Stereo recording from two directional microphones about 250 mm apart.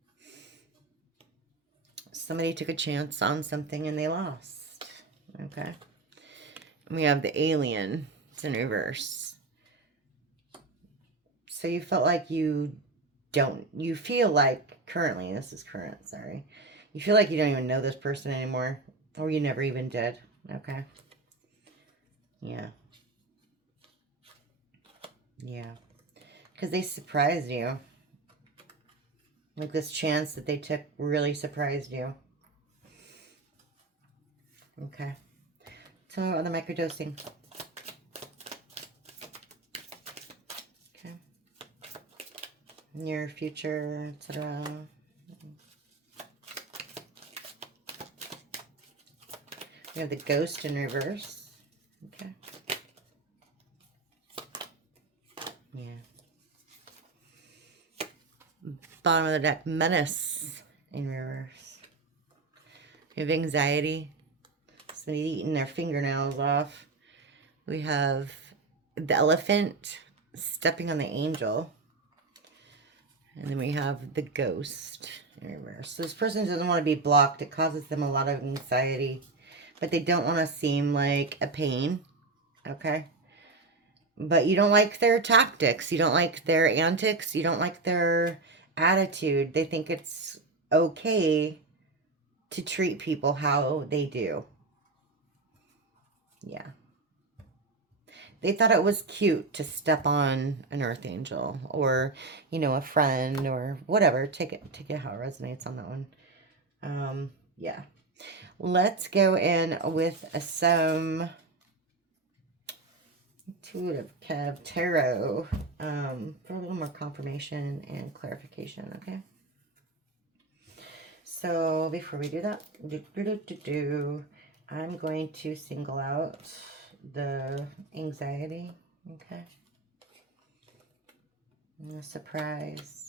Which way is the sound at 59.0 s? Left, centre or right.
Right.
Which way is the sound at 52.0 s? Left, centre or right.
Right.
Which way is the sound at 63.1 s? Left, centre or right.
Right.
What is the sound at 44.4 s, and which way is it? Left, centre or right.
Chopping, right.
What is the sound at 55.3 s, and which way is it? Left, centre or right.
Dishes, right.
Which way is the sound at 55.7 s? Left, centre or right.
Right.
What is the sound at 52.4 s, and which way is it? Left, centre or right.
Shuffling cards, right.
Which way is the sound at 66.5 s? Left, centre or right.
Right.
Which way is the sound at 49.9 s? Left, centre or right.
Right.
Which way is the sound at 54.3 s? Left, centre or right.
Centre.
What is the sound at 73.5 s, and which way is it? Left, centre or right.
Speech, right.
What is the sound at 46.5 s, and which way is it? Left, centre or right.
Shuffling cards, right.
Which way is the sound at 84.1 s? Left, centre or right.
Right.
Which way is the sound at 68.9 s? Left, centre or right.
Right.